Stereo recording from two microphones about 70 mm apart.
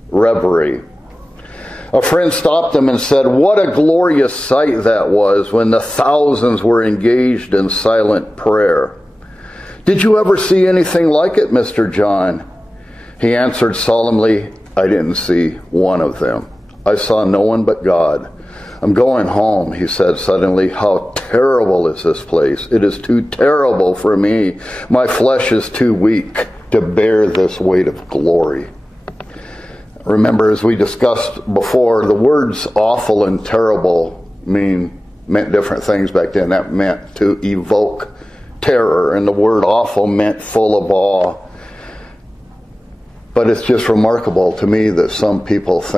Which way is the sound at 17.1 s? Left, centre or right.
Centre.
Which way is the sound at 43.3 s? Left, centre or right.
Centre.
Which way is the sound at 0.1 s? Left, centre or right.
Centre.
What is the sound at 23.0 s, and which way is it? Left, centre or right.
Speech, centre.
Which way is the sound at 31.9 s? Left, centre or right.
Centre.